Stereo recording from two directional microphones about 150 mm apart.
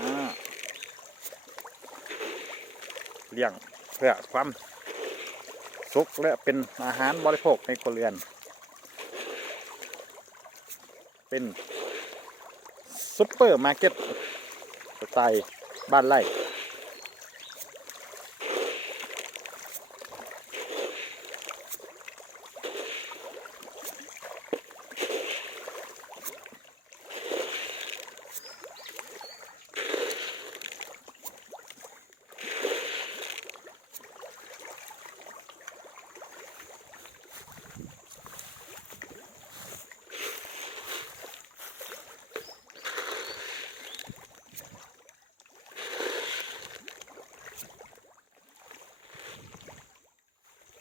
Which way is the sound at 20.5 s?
50° right (ahead or behind).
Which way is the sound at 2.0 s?
45° right (ahead or behind).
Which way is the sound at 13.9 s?
40° right (ahead or behind).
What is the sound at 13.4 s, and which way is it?
Speech, 25° right (ahead or behind).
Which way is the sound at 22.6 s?
40° right (ahead or behind).